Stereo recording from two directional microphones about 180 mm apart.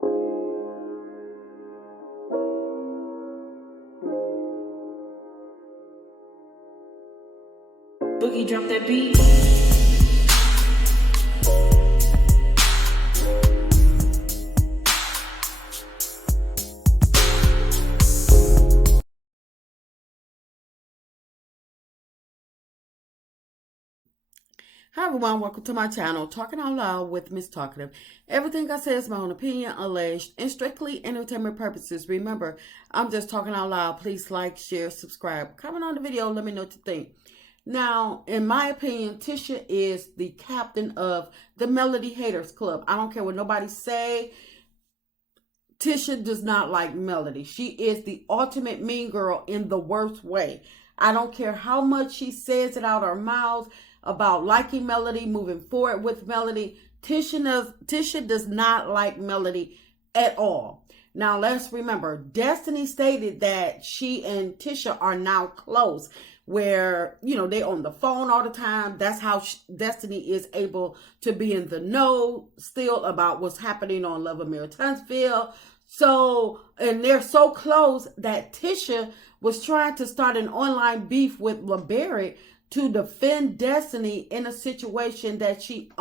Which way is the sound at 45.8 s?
15° right (ahead or behind).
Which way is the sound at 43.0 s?
15° right (ahead or behind).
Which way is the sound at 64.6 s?
20° right (ahead or behind).